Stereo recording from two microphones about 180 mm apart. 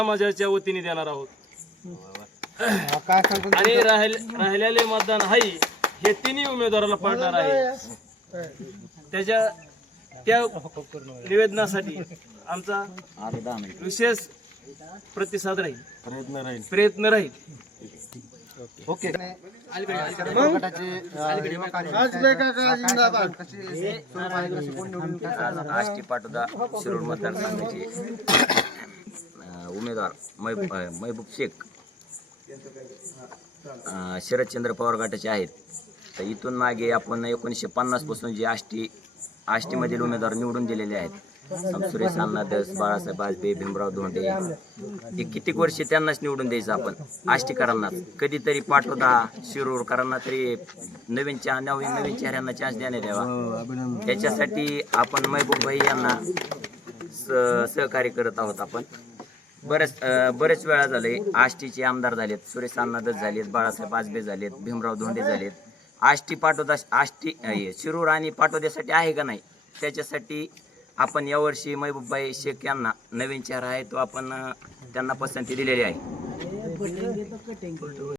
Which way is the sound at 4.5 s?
35° right (ahead or behind).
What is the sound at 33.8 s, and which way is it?
A man's voice, 5° right (ahead or behind).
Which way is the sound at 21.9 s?
65° right (ahead or behind).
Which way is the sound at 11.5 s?
15° right (ahead or behind).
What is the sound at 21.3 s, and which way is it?
A man's voice, 10° right (ahead or behind).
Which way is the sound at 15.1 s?
5° right (ahead or behind).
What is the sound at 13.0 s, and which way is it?
Speech, 15° left (ahead or behind).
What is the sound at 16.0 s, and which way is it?
Speech, 35° left (ahead or behind).